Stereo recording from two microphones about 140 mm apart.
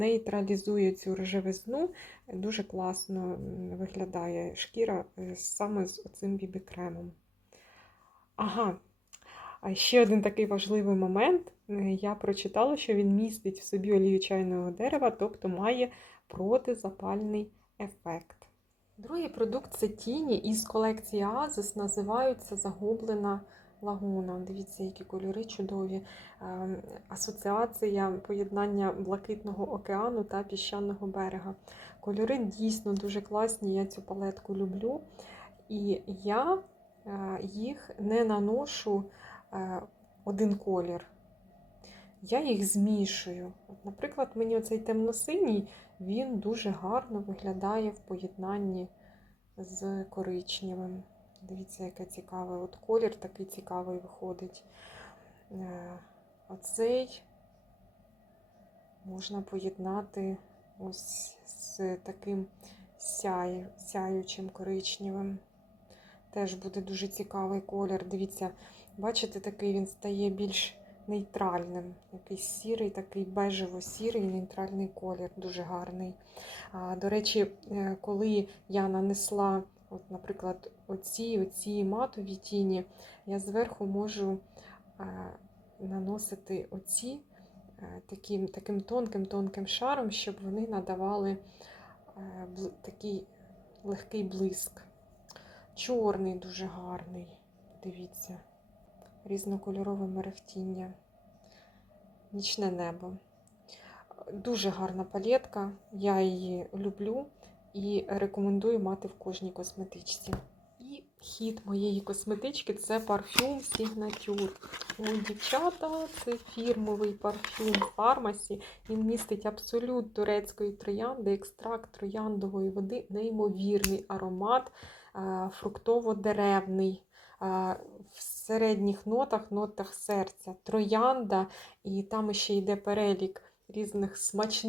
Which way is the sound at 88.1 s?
40° right (ahead or behind).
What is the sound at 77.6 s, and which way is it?
Speech, 35° right (ahead or behind).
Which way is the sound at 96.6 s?
10° right (ahead or behind).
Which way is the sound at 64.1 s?
15° right (ahead or behind).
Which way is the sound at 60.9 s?
55° right (ahead or behind).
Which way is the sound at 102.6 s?
5° right (ahead or behind).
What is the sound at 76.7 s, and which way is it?
A woman's voice, 10° right (ahead or behind).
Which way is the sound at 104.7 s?
5° right (ahead or behind).